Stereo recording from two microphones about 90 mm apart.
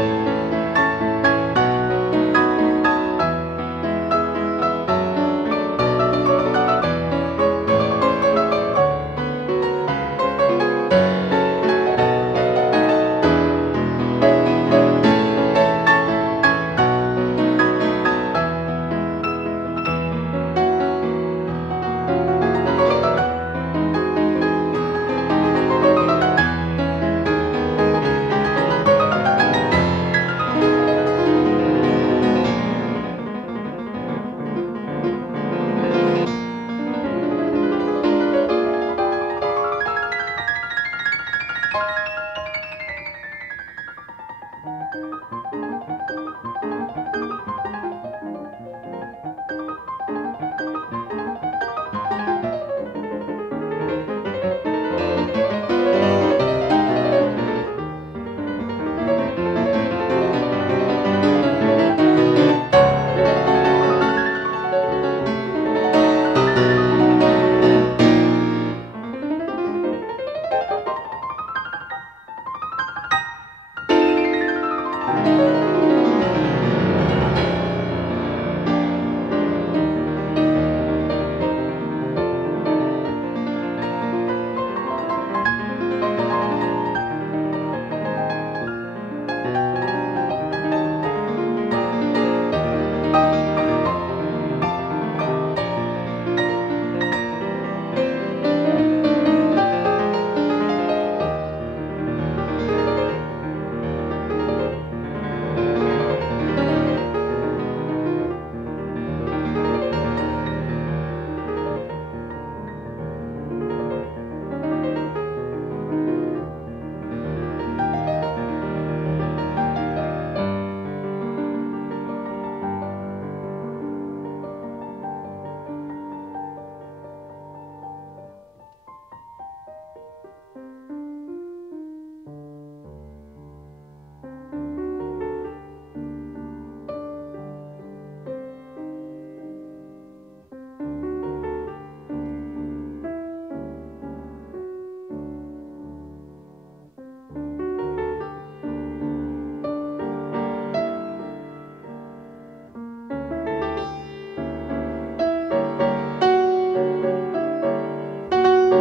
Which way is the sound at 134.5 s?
15° right (ahead or behind).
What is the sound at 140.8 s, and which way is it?
Music, 15° right (ahead or behind).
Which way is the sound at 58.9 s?
15° right (ahead or behind).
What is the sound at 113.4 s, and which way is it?
Music, 20° right (ahead or behind).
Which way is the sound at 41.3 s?
15° right (ahead or behind).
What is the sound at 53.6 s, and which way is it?
Music, 20° right (ahead or behind).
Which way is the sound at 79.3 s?
15° right (ahead or behind).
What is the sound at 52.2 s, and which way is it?
Music, 15° right (ahead or behind).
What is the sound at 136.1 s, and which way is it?
Music, 10° right (ahead or behind).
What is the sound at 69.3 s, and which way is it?
Music, 20° right (ahead or behind).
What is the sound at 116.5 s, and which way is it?
Music, 10° right (ahead or behind).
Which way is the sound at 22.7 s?
15° right (ahead or behind).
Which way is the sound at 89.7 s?
15° right (ahead or behind).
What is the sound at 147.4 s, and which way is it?
Music, 10° right (ahead or behind).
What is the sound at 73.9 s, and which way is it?
Music, 15° right (ahead or behind).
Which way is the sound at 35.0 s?
15° right (ahead or behind).